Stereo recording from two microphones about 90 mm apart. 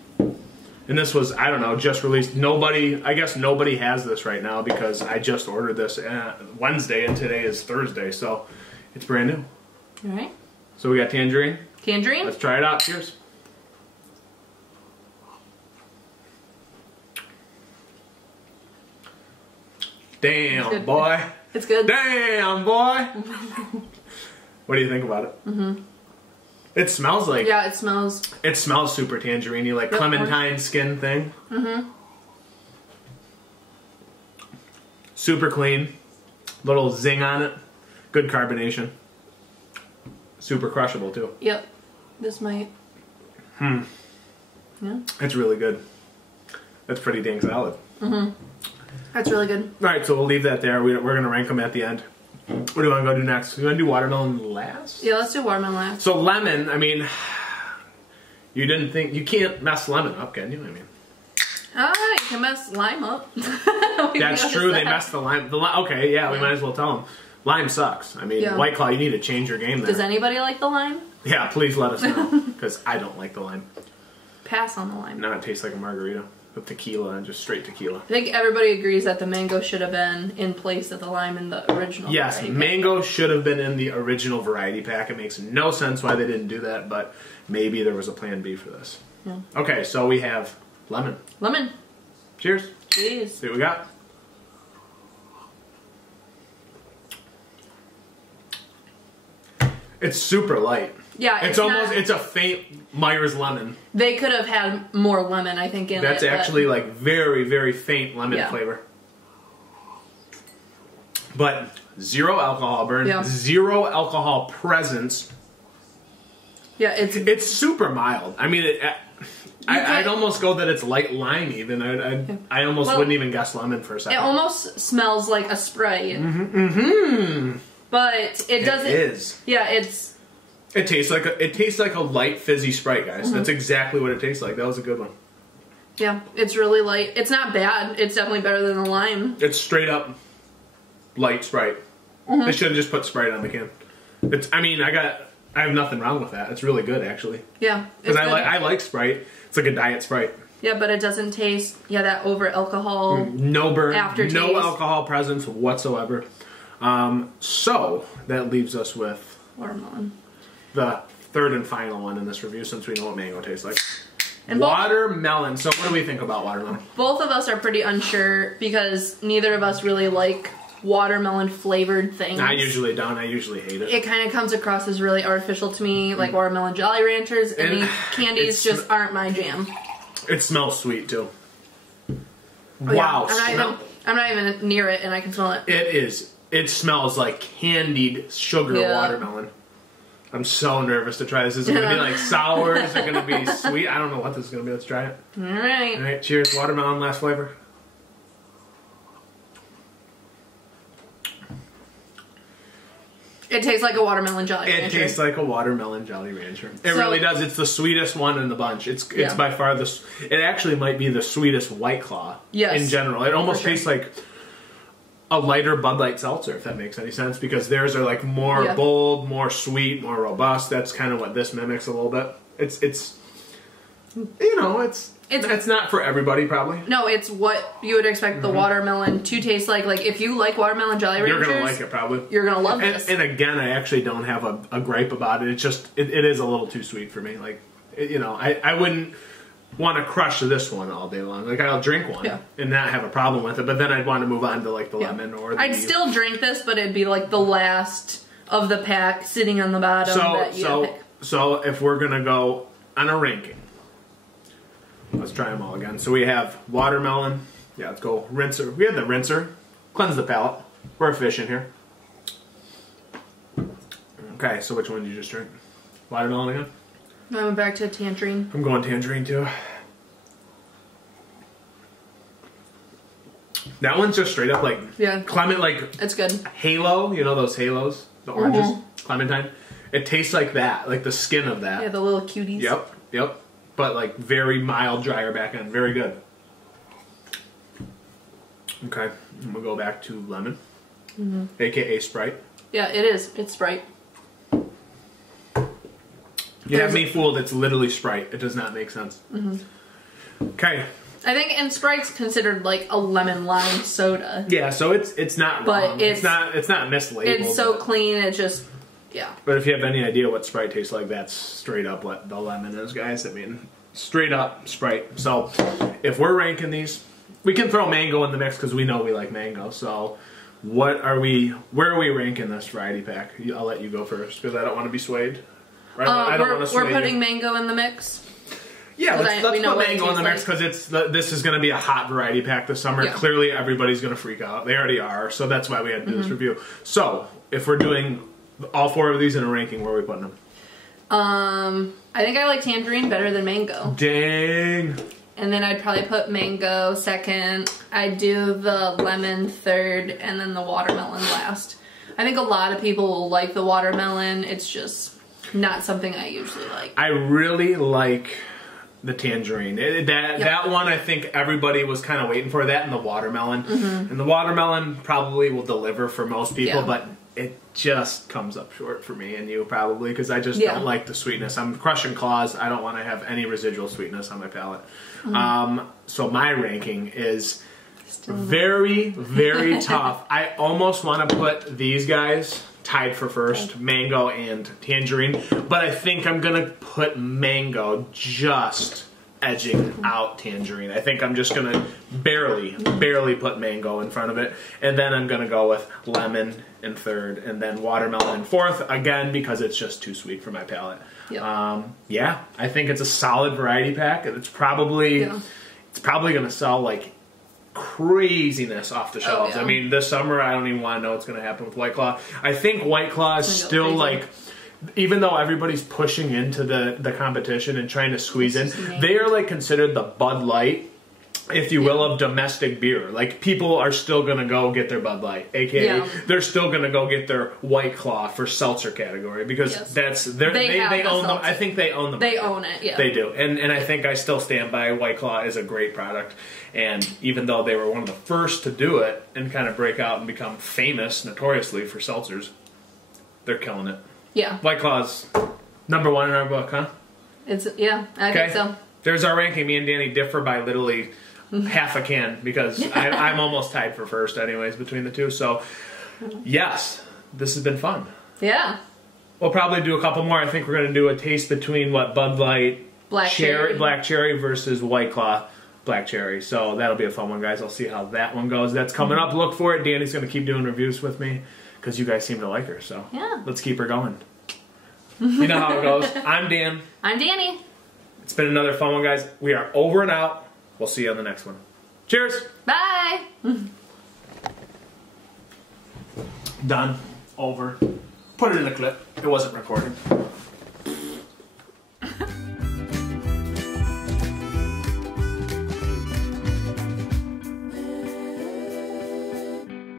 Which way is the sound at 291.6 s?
15° left (ahead or behind).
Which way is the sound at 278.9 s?
10° left (ahead or behind).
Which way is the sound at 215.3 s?
15° left (ahead or behind).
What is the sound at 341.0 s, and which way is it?
Speech, 15° right (ahead or behind).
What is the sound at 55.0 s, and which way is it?
A woman's voice, 15° right (ahead or behind).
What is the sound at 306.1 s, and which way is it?
Speech, 15° left (ahead or behind).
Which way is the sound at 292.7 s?
15° right (ahead or behind).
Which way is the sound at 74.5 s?
15° right (ahead or behind).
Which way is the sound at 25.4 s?
10° right (ahead or behind).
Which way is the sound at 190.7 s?
15° left (ahead or behind).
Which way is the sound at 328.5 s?
15° left (ahead or behind).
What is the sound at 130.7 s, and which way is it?
Speech, 10° left (ahead or behind).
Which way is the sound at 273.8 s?
15° left (ahead or behind).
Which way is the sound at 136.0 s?
15° right (ahead or behind).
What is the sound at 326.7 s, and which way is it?
A woman's voice, 15° right (ahead or behind).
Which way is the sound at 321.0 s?
15° left (ahead or behind).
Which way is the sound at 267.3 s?
20° right (ahead or behind).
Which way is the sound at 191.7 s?
15° right (ahead or behind).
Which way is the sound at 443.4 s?
15° left (ahead or behind).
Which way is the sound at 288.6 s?
20° left (ahead or behind).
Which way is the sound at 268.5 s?
15° left (ahead or behind).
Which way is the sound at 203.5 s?
15° right (ahead or behind).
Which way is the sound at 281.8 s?
15° right (ahead or behind).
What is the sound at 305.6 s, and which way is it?
A woman's voice, 15° right (ahead or behind).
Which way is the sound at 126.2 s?
15° left (ahead or behind).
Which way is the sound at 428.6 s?
10° left (ahead or behind).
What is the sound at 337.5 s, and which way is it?
Speech, 10° left (ahead or behind).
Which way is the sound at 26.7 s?
15° left (ahead or behind).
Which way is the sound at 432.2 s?
15° right (ahead or behind).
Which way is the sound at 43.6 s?
10° left (ahead or behind).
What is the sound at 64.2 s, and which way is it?
Speech, 5° left (ahead or behind).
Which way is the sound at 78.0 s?
15° right (ahead or behind).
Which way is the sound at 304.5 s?
15° left (ahead or behind).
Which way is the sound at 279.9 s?
15° left (ahead or behind).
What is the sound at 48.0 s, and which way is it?
A woman's voice, 15° right (ahead or behind).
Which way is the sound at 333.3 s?
10° left (ahead or behind).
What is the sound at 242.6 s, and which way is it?
Speech, 10° left (ahead or behind).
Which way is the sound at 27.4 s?
15° right (ahead or behind).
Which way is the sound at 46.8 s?
10° left (ahead or behind).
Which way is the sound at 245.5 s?
10° right (ahead or behind).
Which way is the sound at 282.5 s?
20° left (ahead or behind).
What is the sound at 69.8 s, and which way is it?
A woman's voice, 15° right (ahead or behind).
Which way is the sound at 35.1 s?
15° left (ahead or behind).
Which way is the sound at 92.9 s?
5° right (ahead or behind).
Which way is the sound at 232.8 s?
15° left (ahead or behind).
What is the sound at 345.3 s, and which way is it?
Speech, 15° right (ahead or behind).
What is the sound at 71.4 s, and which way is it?
Speech, 15° left (ahead or behind).